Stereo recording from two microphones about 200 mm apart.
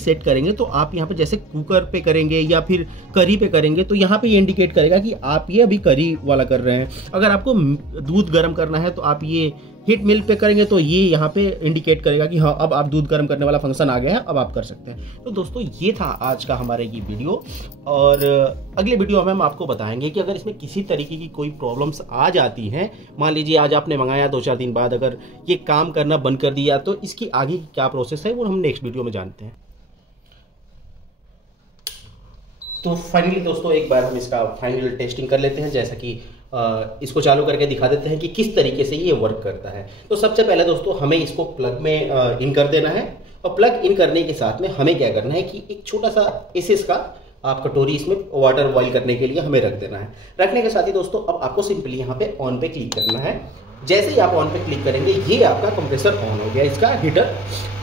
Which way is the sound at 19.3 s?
30° right (ahead or behind).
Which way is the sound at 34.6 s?
20° right (ahead or behind).